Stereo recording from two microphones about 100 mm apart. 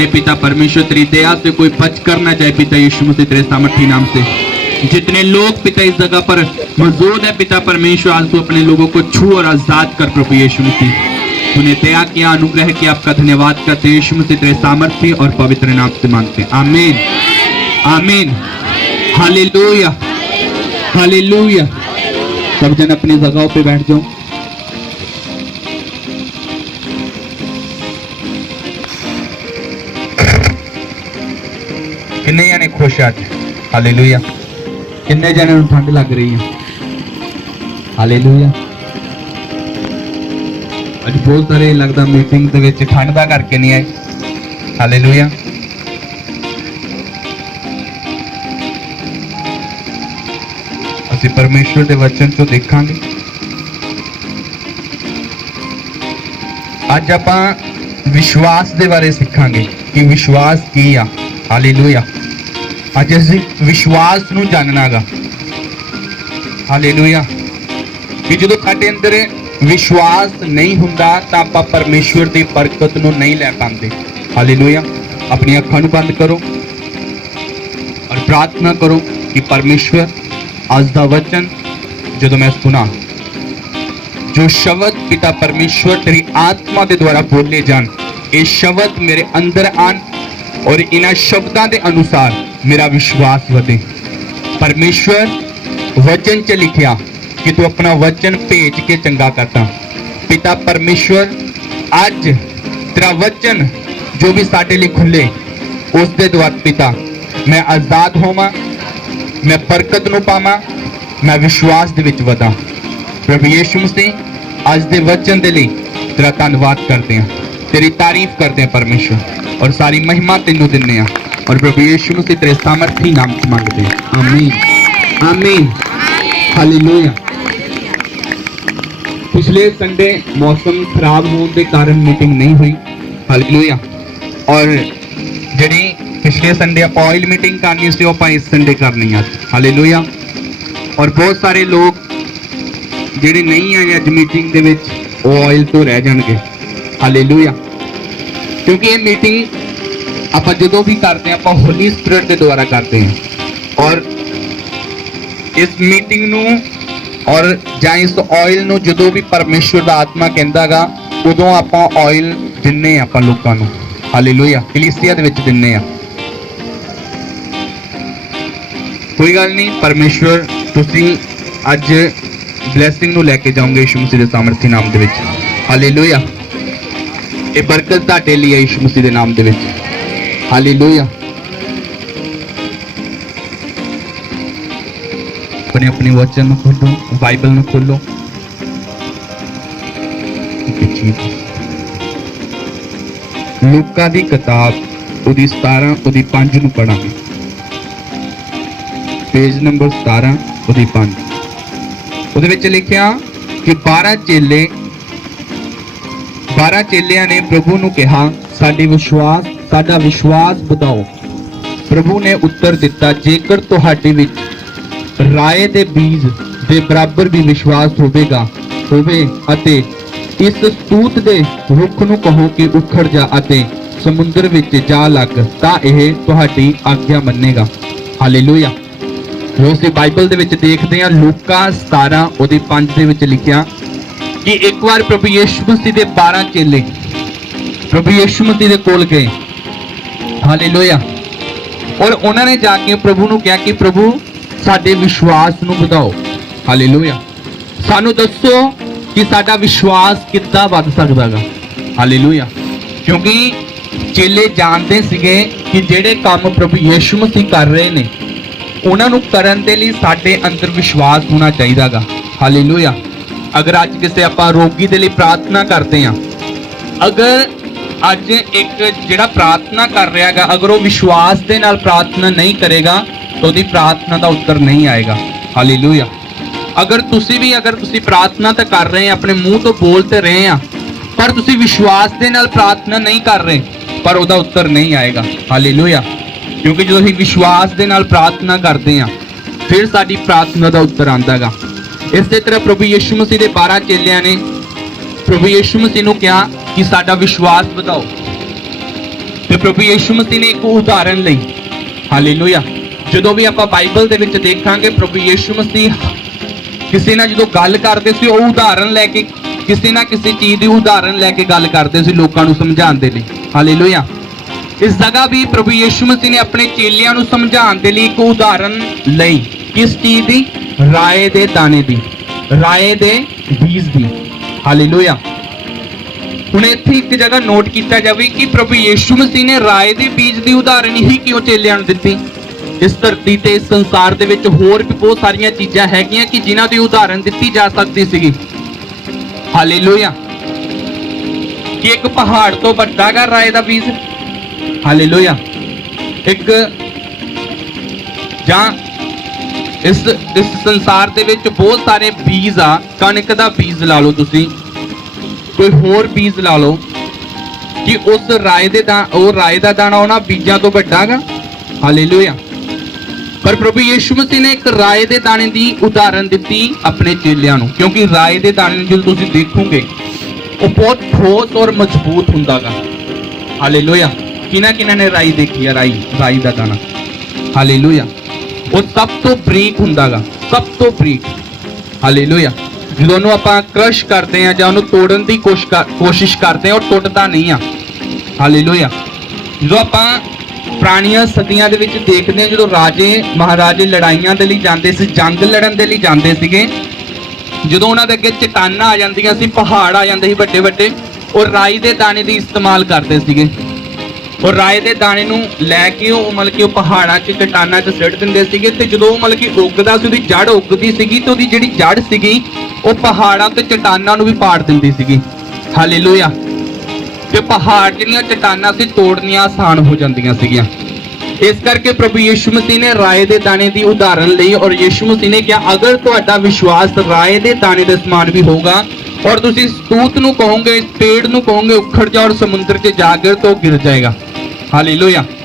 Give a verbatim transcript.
पिता परमेश्वर तेरी दया से कोई बच करना चाहे पिता यीशु मसीह तेरे सामर्थी नाम से। जितने लोग पिता इस जगह पर मौजूद है पिता परमेश्वर, आज तू अपने लोगों को छू और आजाद कर प्रभु यीशु मसीह। तूने दया किया, अनुग्रह किया, आपका धन्यवाद करते हैं यीशु मसीह तेरे सामर्थी और पवित्र नाम से मांगते हैं, आमीन आमीन हालेलुया हालेलुया। सब जन अपनी जगहों पे बैठ जाओ। किन्ने जाने खुश आज? हालेलुया। किन्ने जाने नूं ठंड लग रही है? हालेलुया। अज बहुत सारे लगता मीटिंग दे विच ठंड दा करके नहीं आए। हालेलुया। असीं परमेश्वर दे वचन चों देखांगे। अज आपां विश्वास दे बारे सीखांगे कि विश्वास की आ। हालेलुया। अज असीं विश्वास नूं जानना गा। हालेलुया। कि जदों साडे अंदर विश्वास नहीं हुंदा तां आपां परमेश्वर दी बरकत नूं नहीं लै पांदे। हालेलुया। अपनी अखां नूं बंद करो और प्रार्थना करो कि परमेश्वर आज दा वचन जदों मैं सुना, जो शब्द पिता परमेश्वर तेरी आत्मा के द्वारा बोले जान, ये शब्द मेरे अंदर आन और इन्हां शब्दां दे अनुसार मेरा विश्वास वधे। परमेश्वर वचन च लिखिया कि तू अपना वचन भेज के चंगा करता। पिता परमेश्वर अज तेरा वचन जो भी साडे लिए खुले उस दे द्वारा पिता मैं आजाद होवां, मैं बरकत नूं पावां, मैं विश्वास दे विच वधां। प्रभु यीशु मसीह अज दे वचन दे लई तेरा धन्नवाद करते हैं, तेरी तारीफ करते हैं परमेश्वर, और सारी महिमा तेनू दिन्ने आ और प्रभु यीशु मसीह तेरे सामर्थी नाम से मांगते हैं, आमीन आमीन हालेलुया। पिछले संडे मौसम खराब होने के कारण मीटिंग नहीं हुई। हालेलुया। और जिहड़ी पिछले संडे आप ऑयल मीटिंग करनी सी आप इस संडे करनी है। हालेलुया। और बहुत सारे लोग जिहड़े नहीं आए अज मीटिंग दे विच वो ऑयल तो रह जाएंगे। हालेलुया। क्योंकि ये मीटिंग आप जो भी करते हैं आप होली स्पिरिट के द्वारा करते हैं, और इस मीटिंग नूं और जां इस ऑयल नूं जो भी परमेश्वर दा आत्मा कहंदा गा उदों आपां ऑयल दिन्ने आपां लोकां नूं। हालेलुया। कलीसिया दे विच दिन्ने आ। कोई गल नहीं, परमेश्वर तुसीं अज ब्लैसिंग नूं लैके जाओगे यीशु मसीह दे सामर्थी नाम दे विच। हालेलुया। ये बरकत तुहाडे लई है यीशु मसीह दे नाम दे विच। हालेलुया। अपने अपने वचन नूं खोलो, बाइबल नूं खोलो। लूका दी किताब उदी सतारह उदी पांच नूं पढ़ांगे। पेज नंबर सतारह उदी पांच। उहदे विच लिखिया कि बारह चेले बारह चेलियां ने प्रभु नूं कहा साडी विश्वास साडा विश्वास बढ़ाओ। प्रभु ने उत्तर दिता जेकर तुहाडे विच राय दे बीज दे बराबर भी विश्वास होवेगा होवे अते इस स्तूत दे रुख नूं कहो कि उखड़ जा अते समुद्र विच जा लग तां यह तुहाडी आज्ञा मन्नेगा। हालेलुया। जो असीं बाइबल दे विच देखदे हां लूका सतारह उहदी पांच दे विच लिखिया कि एक बार प्रभु यीशु मसीह दे बारह चेले प्रभु यीशु मसीह दे कोल गए, हालेलुया, और उन्होंने जाके प्रभु नूं कहा कि प्रभु साडे विश्वास नूं वधाओ, हालेलुया, सानू दसो कि साडा विश्वास कितना वध सकदा गा, हालेलुया। क्योंकि चेले जानते सीगे कि जेड़े काम प्रभु यीशु मसीह कर रहे ने उन्हां नूं करन दे लई साडे अंदर विश्वास होना चाहिदा गा, हालेलुया। अगर अज किसी आपां रोगी दे लई प्रार्थना करते हैं, अगर अज एक जिहड़ा प्रार्थना कर रहा है अगर वो विश्वास दे नाल प्रार्थना नहीं करेगा तो उसकी प्रार्थना का उत्तर नहीं आएगा, हालेलुया। अगर तुसी भी अगर तुसी प्रार्थना तो कर रहे हैं, अपने मुंह तो बोलते रहे हैं, पर तुसी विश्वास दे नाल प्रार्थना नहीं कर रहे, पर उसका उत्तर नहीं आएगा, हालेलुया। क्योंकि जो असीं विश्वास दे नाल प्रार्थना करते हैं फिर साडी प्रार्थना का उत्तर आंदा गा। इस तरह प्रभु यीशु मसीह के बारह चेलियां ने प्रभु यीशु मसीह नूं कहा कि साडा विश्वास वधाओ, ते प्रभु यीशु मसीह ने एक उदाहरण लई, हालेलुया। जदों भी आपां बाइबल दे विच देखांगे प्रभु यीशु मसीह किसी ना जो गल करते सी वो उदाहरण लैके किसी ना किसी चीज़ की उदाहरण लैके गल करते सी लोकां नूं समझाउण दे लई, हालेलुया। इस जगह भी प्रभु यीशु मसीह ने अपने चेलियां नूं समझाउण दे लई एक उदाहरण लई, किस चीज़ दी? राय दे दाने दी, राय दे बीज दी, हालेलुया। हुण इत्थे एक जगह नोट किया जाए कि प्रभु यीशु मसीह ने राय दे बीज की उदाहरण ही क्यों चेलियां नूं दित्ती? इस धरती ते इस संसार दे विच होर भी बहुत सारियां चीज़ां हैगियां कि जिन्हां दी उदाहरण दित्ती जा सकती सीगी, हालेलुया। कि एक पहाड़ तो वड्डा गा राय दा बीज, हालेलुया। एक जां इस इस संसार दे विच बहुत सारे बीज आ, कणक दा बीज ला लो तुसी, कोई होर बीज ला लो, कि उस राय दे दा ओ राय दा दाना उन्हां बीजां तो वड्डा गा, हालेलुया। पर प्रभु यीशु मसीह ने एक राय दे दाने दी उदाहरण दित्ती अपने चेलियां नूं, क्योंकि राय दे दाने जो तुसी देखोगे वो बहुत ठोस और मजबूत हुंदा गा, हालेलुया। किना किना ने राई देखी है? राई राई दा दाना, हालेलुया। वो सब तो बरीक हुंदा गा, सब तो बरीक, हालेलुया। जो आपां क्रश करते हैं जां उहनूं तोड़न दी कोशिश करते हैं और टुटदा नहीं आ, हालेलुया। जो आपां पुरानियां सदियां दे विच देखदे हैं, जो राजे महाराजे लड़ाइयां दे लई जांदे सी, जंग लड़न दे लई जांदे सीगे, जदों उहनां दे अगे चट्टानां आ जांदियां सी, पहाड़ आ जांदे सी वड्डे वड्डे, और राई दे दाने दी इस्तेमाल करदे सीगे, और राय दे दाने नूं लैके वो मतलब कि पहाड़ां च चट्टानां च सिੱਟ दिंदे सीगे, ते जदों मतलब कि उगदा सी, उहदी जड़ उगदी सीगी, ते उहदी जिहड़ी जड़ सीगी वो पहाड़ां ते चट्टानां नूं भी पाड़ दिंदी सीगी, हालेलुया। ते पहाड़ जिहड़ियां चट्टानां सी तोड़नियां आसान हो जांदियां सीगियां। इस करके प्रभु यीशु मसीह ने राय दे दाने दी उदाहरण लई, और यीशु मसीह ने कहा अगर तुहाडा विश्वास राय दे दाने दे समान भी होगा और तुसीं स्तूत नूं कहोगे, इस पेड़ नूं कहोगे उखड़ जा और समुद्र च जा गिर, तो गिर जाएगा, हालेलुया।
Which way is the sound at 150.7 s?
70° right (ahead or behind).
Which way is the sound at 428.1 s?
20° left (ahead or behind).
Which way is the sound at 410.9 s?
10° right (ahead or behind).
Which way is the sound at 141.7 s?
15° right (ahead or behind).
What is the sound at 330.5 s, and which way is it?
Speech, 5° right (ahead or behind).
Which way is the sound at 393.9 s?
25° right (ahead or behind).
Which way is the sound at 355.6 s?
20° left (ahead or behind).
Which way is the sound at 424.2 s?
5° right (ahead or behind).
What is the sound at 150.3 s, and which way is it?
Speech, 55° right (ahead or behind).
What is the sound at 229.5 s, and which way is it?
Music, centre (ahead or behind).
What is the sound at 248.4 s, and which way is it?
Music, centre (ahead or behind).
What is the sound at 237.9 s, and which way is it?
Speech, centre (ahead or behind).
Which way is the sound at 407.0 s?
30° left (ahead or behind).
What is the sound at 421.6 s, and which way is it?
Speech, 15° right (ahead or behind).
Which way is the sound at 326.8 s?
20° right (ahead or behind).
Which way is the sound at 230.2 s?
20° left (ahead or behind).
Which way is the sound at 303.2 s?
5° left (ahead or behind).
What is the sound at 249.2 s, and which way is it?
A man's voice, 15° left (ahead or behind).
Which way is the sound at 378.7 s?
Centre (ahead or behind).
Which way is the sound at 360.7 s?
20° left (ahead or behind).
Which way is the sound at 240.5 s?
10° right (ahead or behind).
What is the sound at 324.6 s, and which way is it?
A man's voice, 20° left (ahead or behind).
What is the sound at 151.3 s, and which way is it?
Speech, 45° right (ahead or behind).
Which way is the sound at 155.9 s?
Centre (ahead or behind).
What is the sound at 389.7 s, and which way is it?
Speech, 15° right (ahead or behind).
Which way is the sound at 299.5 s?
5° left (ahead or behind).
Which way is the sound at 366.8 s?
5° right (ahead or behind).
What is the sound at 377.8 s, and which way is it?
Speech, 10° right (ahead or behind).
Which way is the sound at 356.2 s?
10° left (ahead or behind).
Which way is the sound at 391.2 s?
30° left (ahead or behind).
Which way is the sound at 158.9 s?
Centre (ahead or behind).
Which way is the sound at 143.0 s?
Centre (ahead or behind).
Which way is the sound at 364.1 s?
10° left (ahead or behind).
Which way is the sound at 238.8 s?
20° right (ahead or behind).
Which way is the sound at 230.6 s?
5° left (ahead or behind).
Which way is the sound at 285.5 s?
20° right (ahead or behind).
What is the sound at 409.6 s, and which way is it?
A man's voice, 25° left (ahead or behind).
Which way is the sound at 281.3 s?
5° right (ahead or behind).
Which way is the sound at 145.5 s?
25° right (ahead or behind).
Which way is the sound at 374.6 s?
35° right (ahead or behind).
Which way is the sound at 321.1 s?
30° left (ahead or behind).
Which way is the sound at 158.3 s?
10° left (ahead or behind).